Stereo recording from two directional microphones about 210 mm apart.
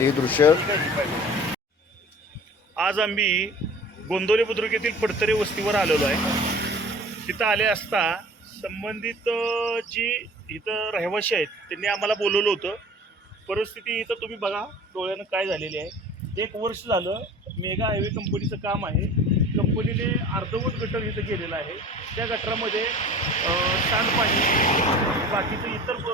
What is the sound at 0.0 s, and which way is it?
Speech, 10° left (ahead or behind).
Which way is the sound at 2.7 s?
Centre (ahead or behind).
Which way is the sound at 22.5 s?
30° left (ahead or behind).